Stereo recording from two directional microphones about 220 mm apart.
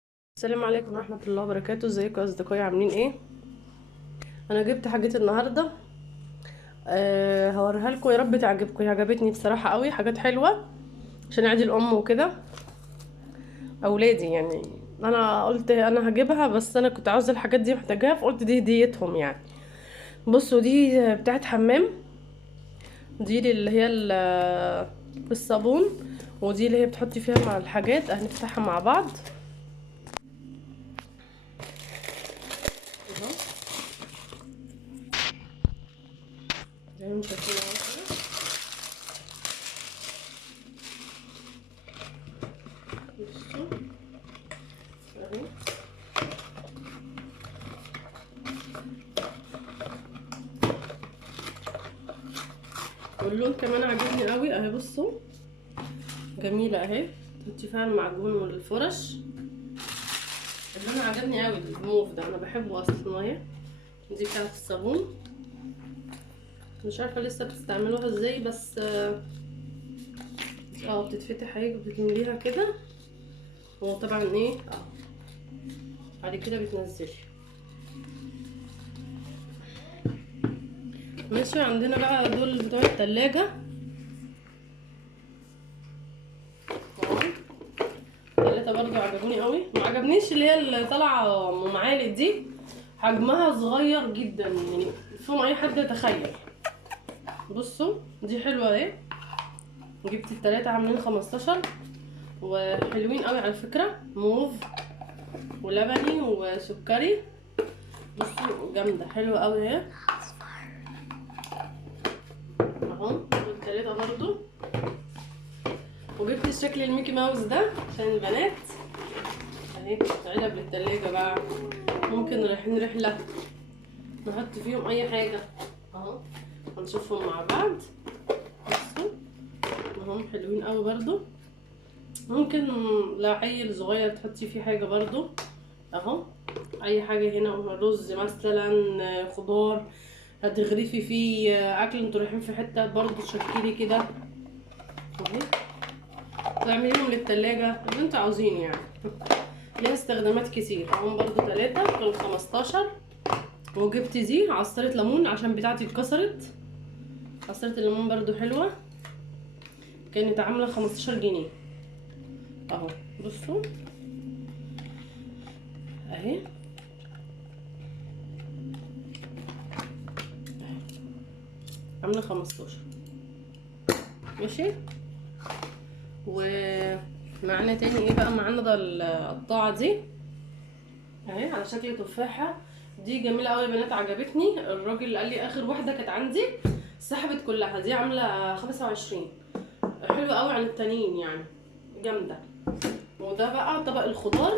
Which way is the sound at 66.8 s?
30° right (ahead or behind).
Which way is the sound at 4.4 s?
10° left (ahead or behind).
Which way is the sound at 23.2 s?
Centre (ahead or behind).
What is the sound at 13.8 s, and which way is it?
Speech, 5° right (ahead or behind).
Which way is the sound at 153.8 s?
30° right (ahead or behind).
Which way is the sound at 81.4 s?
35° right (ahead or behind).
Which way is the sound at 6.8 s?
10° left (ahead or behind).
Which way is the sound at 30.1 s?
20° left (ahead or behind).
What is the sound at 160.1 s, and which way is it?
A woman's voice, 35° right (ahead or behind).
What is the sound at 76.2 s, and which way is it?
Speech, 30° right (ahead or behind).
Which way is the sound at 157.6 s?
35° right (ahead or behind).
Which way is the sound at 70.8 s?
35° right (ahead or behind).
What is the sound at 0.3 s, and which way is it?
Speech, 5° left (ahead or behind).